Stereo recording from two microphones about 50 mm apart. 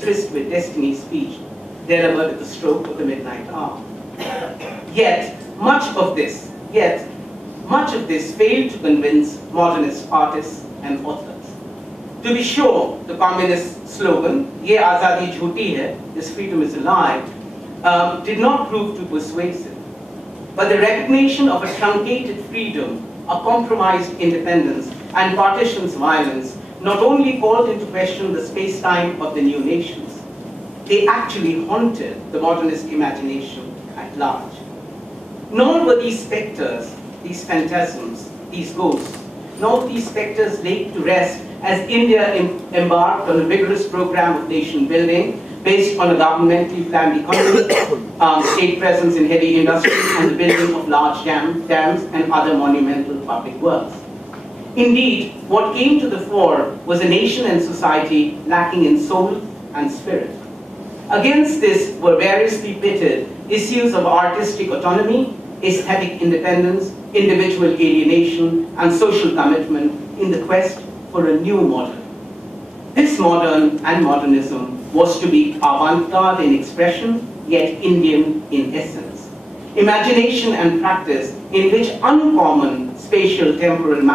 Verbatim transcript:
Tryst with Destiny speech delivered at the stroke of the midnight hour. Yet, much of this, yet, much of this failed to convince modernist artists and authors. To be sure, the communist slogan, "Ye azadi jhoti hai, this freedom is a lie," um, did not prove too persuasive. But the recognition of a truncated freedom, a compromised independence, and partition's violence not only called into question the space-time of the new nations, they actually haunted the modernist imagination at large. Nor were these specters, these phantasms, these ghosts, nor these specters laid to rest as India embarked on a vigorous program of nation building based on a governmentally planned economy, um, state presence in heavy industry, and the building of large dam, dams and other monumental public works. Indeed, what came to the fore was a nation and society lacking in soul and spirit. Against this were variously pitted issues of artistic autonomy, aesthetic independence, individual alienation, and social commitment in the quest for a new modern. This modern and modernism was to be avant-garde in expression, yet Indian in essence. Imagination and practice in which uncommon spatial temporal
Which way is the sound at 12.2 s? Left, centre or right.
Centre.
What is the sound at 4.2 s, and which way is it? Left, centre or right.
Cough, centre.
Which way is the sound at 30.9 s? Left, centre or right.
Centre.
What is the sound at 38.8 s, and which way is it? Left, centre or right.
Speech, right.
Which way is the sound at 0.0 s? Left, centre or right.
Centre.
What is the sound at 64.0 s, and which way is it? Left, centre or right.
Speech, centre.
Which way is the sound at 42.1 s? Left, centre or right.
Centre.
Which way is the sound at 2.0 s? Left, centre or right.
Centre.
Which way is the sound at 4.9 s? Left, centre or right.
Centre.